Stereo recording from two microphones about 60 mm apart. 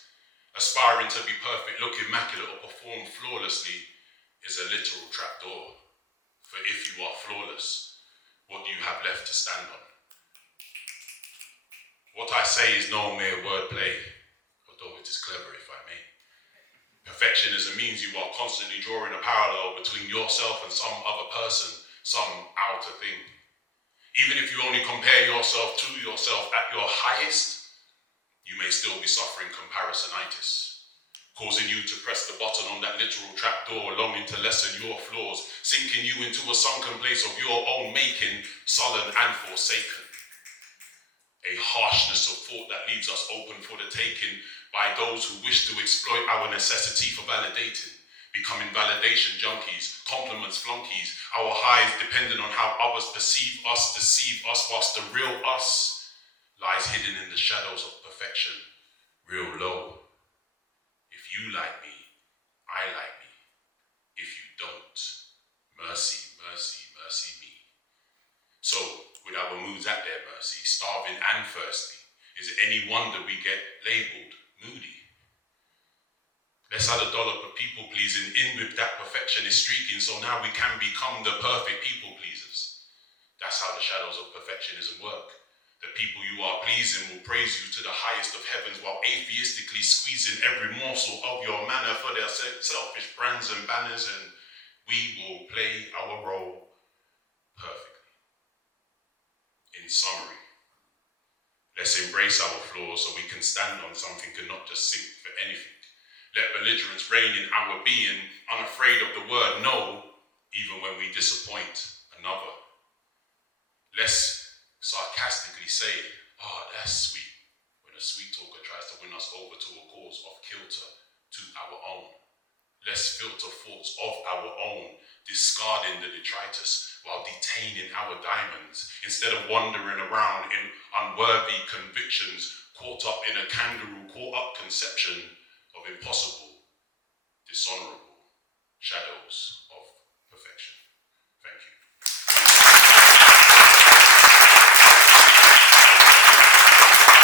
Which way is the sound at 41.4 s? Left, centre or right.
Centre.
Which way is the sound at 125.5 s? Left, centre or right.
Centre.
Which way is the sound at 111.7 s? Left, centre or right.
Centre.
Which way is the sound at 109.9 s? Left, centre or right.
Centre.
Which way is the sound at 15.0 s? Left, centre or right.
Centre.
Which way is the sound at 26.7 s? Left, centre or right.
Left.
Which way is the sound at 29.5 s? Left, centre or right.
Centre.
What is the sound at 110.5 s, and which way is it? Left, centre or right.
A man's voice, centre.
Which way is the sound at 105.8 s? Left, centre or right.
Left.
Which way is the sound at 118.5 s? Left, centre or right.
Centre.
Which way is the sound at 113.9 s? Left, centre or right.
Centre.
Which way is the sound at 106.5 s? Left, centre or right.
Left.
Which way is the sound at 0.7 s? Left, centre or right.
Centre.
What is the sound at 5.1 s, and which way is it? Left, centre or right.
Speech, centre.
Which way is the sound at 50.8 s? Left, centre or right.
Centre.